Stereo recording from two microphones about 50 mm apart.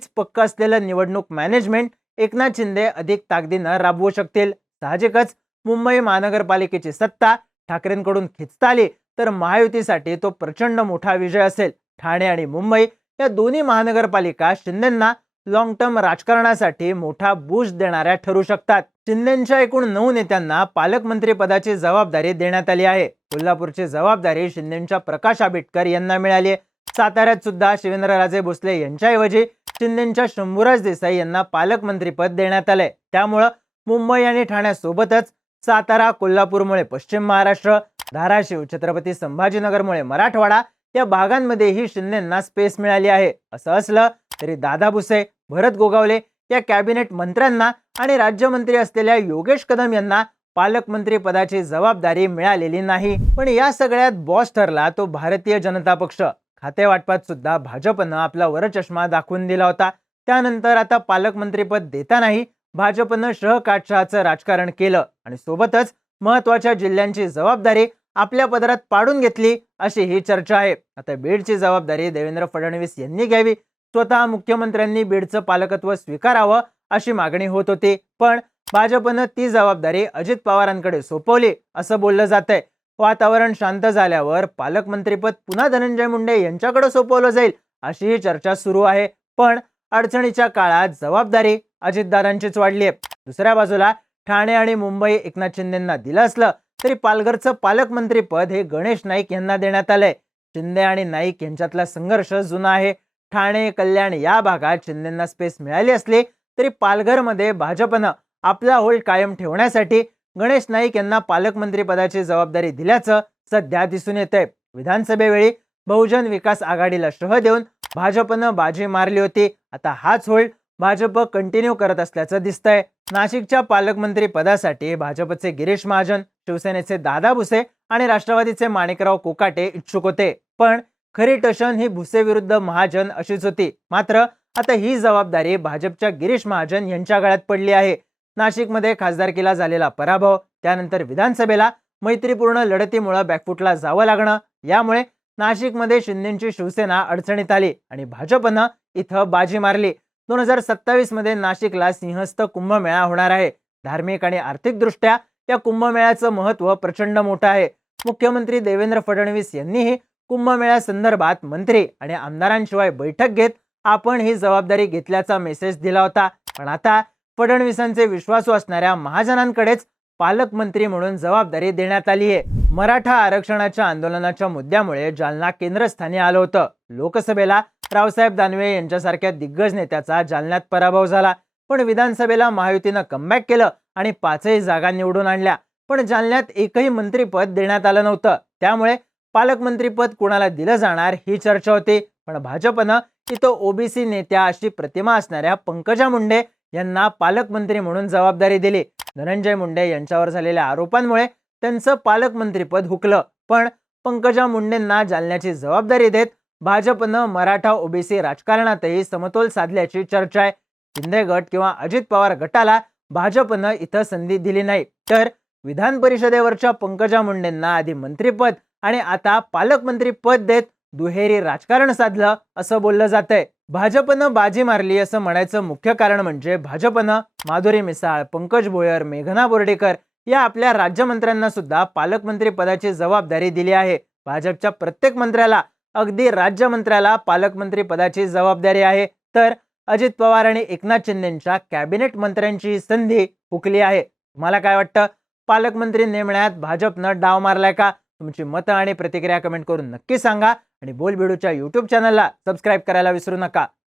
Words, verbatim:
पक्क असलेलं निवडणूक मॅनेजमेंट एकनाथ शिंदे अधिक ताकदीनं राबवू शकतील। साहजिकच मुंबई महानगरपालिकेची सत्ता ठाकरेंकडून खिचता आली तर महायुतीसाठी तो प्रचंड मोठा विजय असेल। ठाणे आणि मुंबई या दोन्ही महानगरपालिका शिंदेंना लॉंग टर्म राजकारणासाठी मोठा बूस्ट देणाऱ्या ठरू शकतात। शिंदेंच्या एकूण नऊ नेत्यांना पालकमंत्री पदाची जबाबदारी देण्यात आली आहे। कोल्हापूरची जबाबदारी शिंदेंच्या प्रकाश आंबेडकर यांना मिळाली। साताऱ्यात सुद्धा शिवेंद्रराजे भोसले यांच्याऐवजी शिंदेंच्या शंभूराज देसाई यांना पालकमंत्रीपद देण्यात आले। त्यामुळे मुंबई आणि ठाण्यासोबतच सातारा कोल्हापूरमुळे पश्चिम महाराष्ट्र, धाराशिव छत्रपती संभाजीनगरमुळे मराठवाडा या भागांमध्येही शिंदेंना स्पेस मिळाली आहे। असं असलं तरी दादा भुसे, भरत गोगावले या कॅबिनेट मंत्र्यांना आणि राज्यमंत्री असलेल्या योगेश कदम यांना पालकमंत्री पदाची जबाबदारी मिळालेली नाही। पण या सगळ्यात बॉस ठरला तो भारतीय जनता पक्ष। खाते वाटपात सुद्धा भाजपनं आपला वरचष्मा दाखवून दिला होता। त्यानंतर आता पालकमंत्रीपद देतानाही भाजपनं शहकाटशहाचं राजकारण केलं आणि सोबतच महत्वाच्या जिल्ह्यांची जबाबदारी आपल्या पदरात पाडून घेतली अशी ही चर्चा आहे। आता बीडची जबाबदारी देवेंद्र फडणवीस यांनी घ्यावी, स्वतः मुख्यमंत्र्यांनी बीडचं पालकत्व स्वीकारावं अशी मागणी होत होती। पण भाजपनं ती जबाबदारी अजित पवारांकडे सोपवली असं बोललं जातंय। वातावरण शांत झाल्यावर पालकमंत्रीपद पुन्हा धनंजय मुंडे यांच्याकडे सोपवलं जाईल अशी चर्चा सुरू आहे। पण अडचणीच्या काळात जबाबदारी अजितदारांचीच वाढली आहे। दुसऱ्या बाजूला ठाणे आणि मुंबई एकनाथ शिंदेंना दिलं असलं तरी पालघरचं पालकमंत्रीपद हे गणेश नाईक यांना देण्यात आलंय। शिंदे आणि नाईक यांच्यातला संघर्ष जुना आहे। ठाणे, कल्याण या भागात शिंदेंना स्पेस मिळाली असली तरी पालघरमध्ये भाजपनं आपला होल्ड कायम ठेवण्यासाठी गणेश नाईक यांना पालकमंत्री पदाची जबाबदारी दिल्याचं सध्या दिसून येतंय। विधानसभेवेळी बहुजन विकास आघाडीला शह देऊन भाजपनं बाजी मारली होती। आता हाच होल्ड भाजप कंटिन्यू करत असल्याचं दिसतंय। नाशिकच्या पालकमंत्री पदासाठी भाजपचे गिरीश महाजन, शिवसेनेचे दादा भुसे आणि राष्ट्रवादीचे माणिकराव कोकाटे इच्छुक होते। पण खरी टशन ही भुसे विरुद्ध महाजन अशीच होती। मात्र आता ही जबाबदारी भाजपच्या गिरीश महाजन यांच्या गळ्यात पडली आहे। नाशिकमध्ये खासदारकीला झालेला पराभव, त्यानंतर विधानसभेला मैत्रीपूर्ण लढतीमुळे बॅकफुटला जावं लागणं, यामुळे नाशिकमध्ये शिंदेंची शिवसेना अडचणीत आली आणि भाजपनं इथं बाजी मारली। दोन हजार सत्तावीस मध्ये नाशिकला सिंहस्थ कुंभमेळा होणार आहे। धार्मिक आणि आर्थिक दृष्ट्या या कुंभमेळ्याचं महत्त्व प्रचंड मोठं आहे। मुख्यमंत्री देवेंद्र फडणवीस यांनीही कुंभमेळ्या संदर्भात मंत्री आणि आमदारांशिवाय बैठक घेत आपण ही जबाबदारी घेतल्याचा मेसेज दिला होता। पण आता फडणवीसांचे विश्वासू असणाऱ्या महाजनांकडेच पालकमंत्री म्हणून जबाबदारी देण्यात आली आहे। मराठा आरक्षणाच्या आंदोलनाच्या मुद्द्यामुळे जालना केंद्रस्थानी आलं होतं। लोकसभेला रावसाहेब दानवे यांच्यासारख्या दिग्गज नेत्याचा जालन्यात पराभव झाला, पण विधानसभेला महायुतीनं कमबॅक केलं आणि पाचही जागा निवडून आणल्या। पण जालन्यात एकही मंत्रीपद देण्यात आलं नव्हतं। त्यामुळे पालकमंत्रीपद कोणाला दिलं जाणार ही चर्चा होती। पण भाजपनं इथं ओबीसी नेत्या अशी प्रतिमा असणाऱ्या पंकजा मुंडे यांना पालकमंत्री म्हणून जबाबदारी दिली। धनंजय मुंडे यांच्यावर झालेल्या आरोपांमुळे त्यांचं पालकमंत्रीपद हुकलं। पण पंकजा मुंडेंना जालन्याची जबाबदारी देत भाजपनं मराठा ओबीसी राजकारणातही समतोल साधल्याची चर्चा आहे। शिंदे गट किंवा अजित पवार गटाला भाजपनं इथं संधी दिली नाही, तर विधान परिषदेवरच्या पंकजा मुंडेंना आधी मंत्रीपद आणि आता पालकमंत्रीपद देत दुहेरी राजकारण साधलं असं बोललं जातंय। भाजपनं बाजी मारली असं म्हणायचं मुख्य कारण म्हणजे भाजपनं माधुरी मिसाळ, पंकज भोयर, मेघना बोर्डीकर या आपल्या राज्यमंत्र्यांना सुद्धा पालकमंत्री पदाची जबाबदारी दिली आहे। भाजपच्या प्रत्येक मंत्र्याला, अगदी राज्यमंत्र्याला पालकमंत्री पदाची जबाबदारी आहे। तर अजित पवार आणि एकनाथ शिंदेंच्या कॅबिनेट मंत्र्यांची संधी हुकली आहे। तुम्हाला काय वाटतं? पालकमंत्री नेमण्यात भाजपनं डाव मारलाय का? तुमची मतं आणि प्रतिक्रिया कमेंट करून नक्की सांगा आणि बोलबिडूच्या यूट्यूब चॅनलला सबस्क्राईब करायला विसरू नका।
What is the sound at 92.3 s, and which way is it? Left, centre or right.
Speech, centre.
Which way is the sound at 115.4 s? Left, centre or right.
Centre.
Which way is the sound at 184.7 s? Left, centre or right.
Centre.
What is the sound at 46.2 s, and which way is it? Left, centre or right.
Speech, centre.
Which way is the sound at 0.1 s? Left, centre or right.
Centre.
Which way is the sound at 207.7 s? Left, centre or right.
Centre.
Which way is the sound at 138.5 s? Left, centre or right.
Centre.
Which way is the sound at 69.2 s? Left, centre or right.
Centre.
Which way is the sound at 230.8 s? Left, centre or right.
Centre.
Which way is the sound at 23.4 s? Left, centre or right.
Centre.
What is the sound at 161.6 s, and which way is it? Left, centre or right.
Speech, centre.